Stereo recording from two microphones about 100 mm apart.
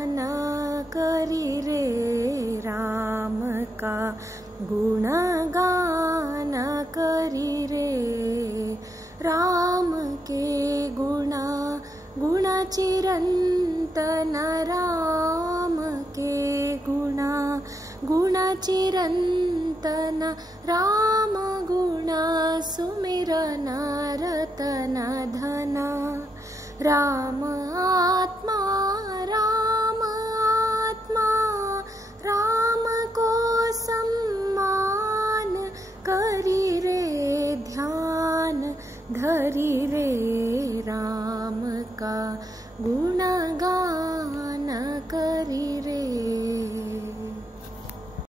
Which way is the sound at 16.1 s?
30° right (ahead or behind).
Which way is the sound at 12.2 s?
35° right (ahead or behind).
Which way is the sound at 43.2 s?
40° right (ahead or behind).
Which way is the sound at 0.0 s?
35° right (ahead or behind).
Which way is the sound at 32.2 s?
35° right (ahead or behind).